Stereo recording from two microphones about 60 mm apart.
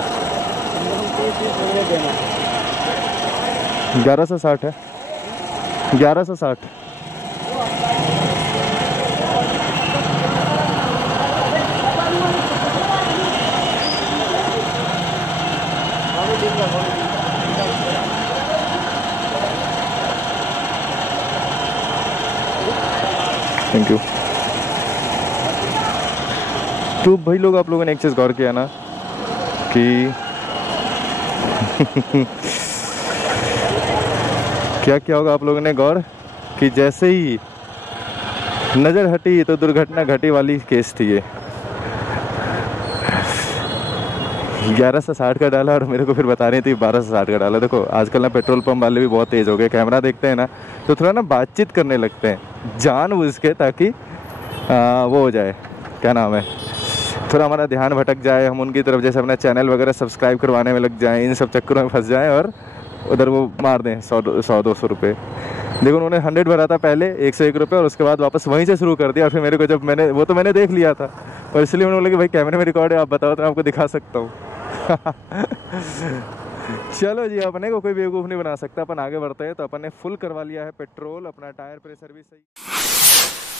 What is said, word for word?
ग्यारह सौ साठ है, ग्यारह सौ साठ। Thank you. तो भाई लोग, आप लोगों ने एक चीज़ गौर किया ना कि क्या क्या होगा, आप लोगों ने गौर कि जैसे ही नज़र हटी तो दुर्घटना घटी वाली केस थी ये। ग्यारह सौ साठ का डाला और मेरे को फिर बता रही थी बारह सौ साठ का डाला। देखो आजकल ना पेट्रोल पंप वाले भी बहुत तेज़ हो गए, कैमरा देखते हैं ना तो थोड़ा ना बातचीत करने लगते हैं जानबूझ के, ताकि आ, वो हो जाए, क्या नाम है, थोड़ा हमारा ध्यान भटक जाए, हम उनकी तरफ जैसे अपना चैनल वगैरह सब्सक्राइब करवाने में लग जाएं, इन सब चक्करों में फंस जाएं और उधर वो मार दें सौ सौ दो सौ रुपये। देखो उन्होंने हंड्रेड भरा था पहले एक सौ एक रुपये और उसके बाद वापस वहीं से शुरू कर दिया। और फिर मेरे को जब मैंने वो तो मैंने देख लिया था और इसलिए उन्होंने बोला कि भाई कैमरे में रिकॉर्ड है, आप बताओ तो मैं आपको दिखा सकता हूँ। चलो जी, अपने को कोई बेवकूफ़ नहीं बना सकता, अपन आगे बढ़ते हैं। तो अपन ने फुल करवा लिया है पेट्रोल, अपना टायर प्रेशर भी सही।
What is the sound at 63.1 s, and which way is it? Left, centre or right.
Speech, left.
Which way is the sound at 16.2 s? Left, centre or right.
Left.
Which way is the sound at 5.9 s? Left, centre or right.
Left.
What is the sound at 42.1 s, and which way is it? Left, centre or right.
Vehicle, left.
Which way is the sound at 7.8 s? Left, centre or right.
Left.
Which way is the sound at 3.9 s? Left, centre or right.
Left.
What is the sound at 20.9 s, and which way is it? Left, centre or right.
Vehicle, left.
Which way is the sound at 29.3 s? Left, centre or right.
Left.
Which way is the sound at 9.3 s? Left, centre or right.
Left.